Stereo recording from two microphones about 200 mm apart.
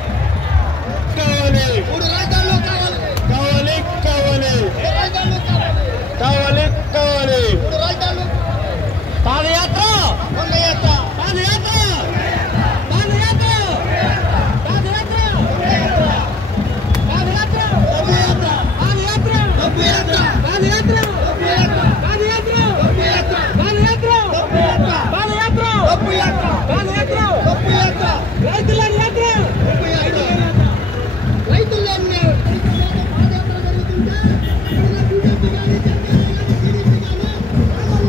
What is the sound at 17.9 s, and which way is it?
Music, 45° right (ahead or behind).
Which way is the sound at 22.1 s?
55° right (ahead or behind).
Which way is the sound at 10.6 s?
25° right (ahead or behind).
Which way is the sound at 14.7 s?
45° right (ahead or behind).